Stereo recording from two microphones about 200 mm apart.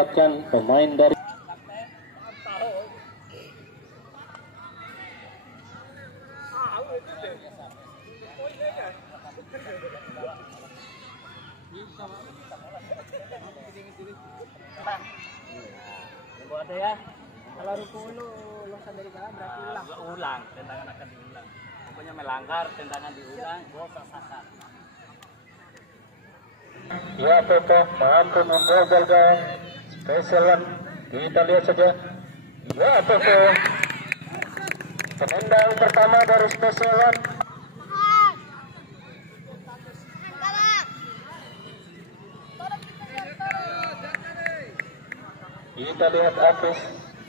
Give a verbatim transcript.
pemain dari ada ya. Kalau ruku lu losan dari kanan berarti ulang. Ulang, tendangan akan diulang. Pokoknya melanggar, tendangan diulang, bola sasar. Ya Toto mampu membobol gawang Peselan. Kita lihat saja. Ya Toto penendang pertama dari Peselan. Kita lihat Hafiz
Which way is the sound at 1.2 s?
45° left (ahead or behind).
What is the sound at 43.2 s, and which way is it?
Run, 55° right (ahead or behind).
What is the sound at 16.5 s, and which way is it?
Speech, 10° left (ahead or behind).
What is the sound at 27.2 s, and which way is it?
A man's voice, 60° right (ahead or behind).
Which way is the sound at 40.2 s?
40° left (ahead or behind).